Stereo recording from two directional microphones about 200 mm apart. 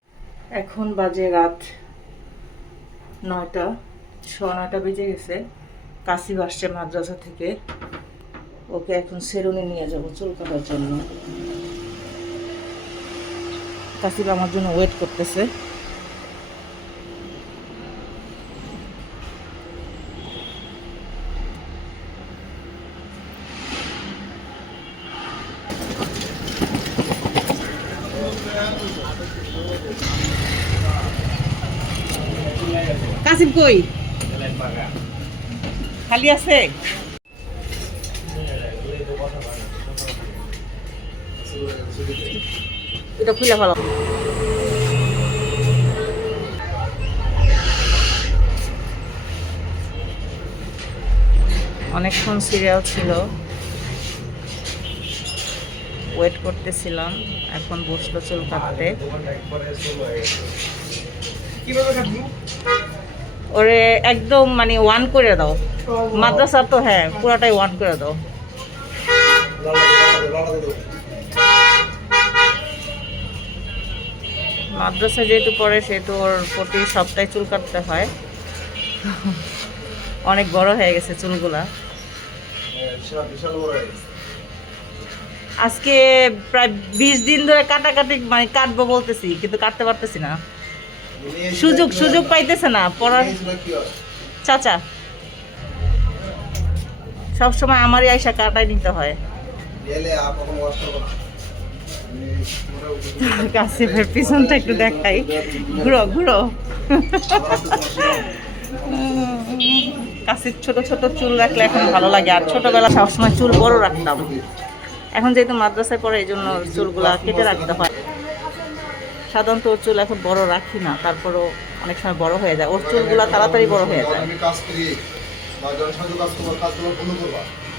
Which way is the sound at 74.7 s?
15° left (ahead or behind).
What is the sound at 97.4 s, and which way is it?
A woman's voice, 20° left (ahead or behind).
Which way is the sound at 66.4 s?
20° left (ahead or behind).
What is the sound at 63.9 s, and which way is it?
Speech, centre (ahead or behind).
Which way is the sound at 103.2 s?
15° left (ahead or behind).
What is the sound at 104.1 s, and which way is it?
A woman's voice, 10° right (ahead or behind).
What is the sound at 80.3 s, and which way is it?
Speech, 15° left (ahead or behind).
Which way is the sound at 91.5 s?
Centre (ahead or behind).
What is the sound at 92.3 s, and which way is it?
Speech, 15° left (ahead or behind).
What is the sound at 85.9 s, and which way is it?
A woman's voice, 5° left (ahead or behind).